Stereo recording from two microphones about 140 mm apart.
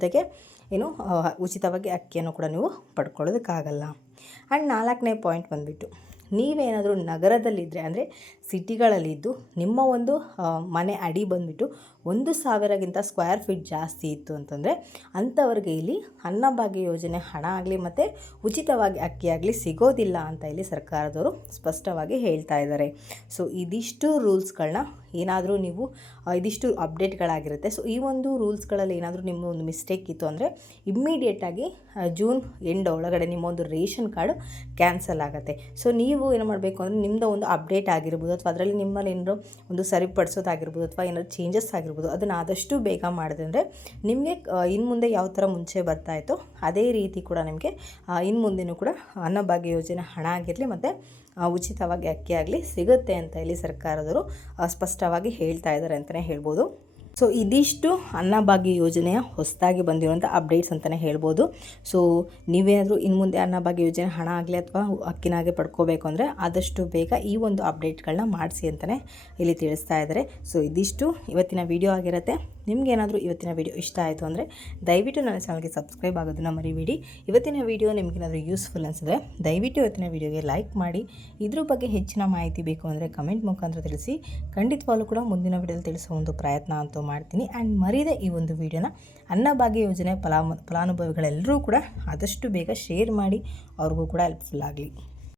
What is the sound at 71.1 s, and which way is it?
A woman's voice, 5° left (ahead or behind).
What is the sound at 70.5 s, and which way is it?
Speech, 20° left (ahead or behind).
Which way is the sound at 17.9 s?
10° right (ahead or behind).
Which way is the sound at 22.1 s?
5° left (ahead or behind).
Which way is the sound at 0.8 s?
15° right (ahead or behind).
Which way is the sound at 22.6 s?
10° right (ahead or behind).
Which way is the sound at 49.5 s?
15° left (ahead or behind).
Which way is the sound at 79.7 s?
10° right (ahead or behind).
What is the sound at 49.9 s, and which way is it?
Speech, 5° right (ahead or behind).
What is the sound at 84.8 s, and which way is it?
A woman's voice, 10° right (ahead or behind).